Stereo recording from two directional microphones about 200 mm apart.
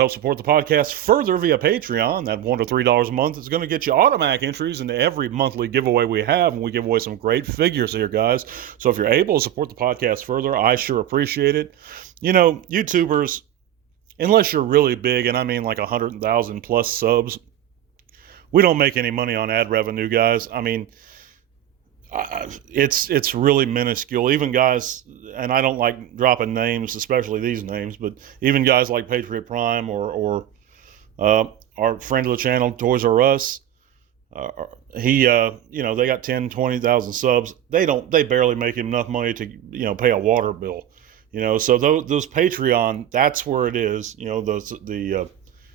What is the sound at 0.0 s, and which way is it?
Speech, 50° right (ahead or behind).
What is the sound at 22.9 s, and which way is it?
Speech, 45° right (ahead or behind).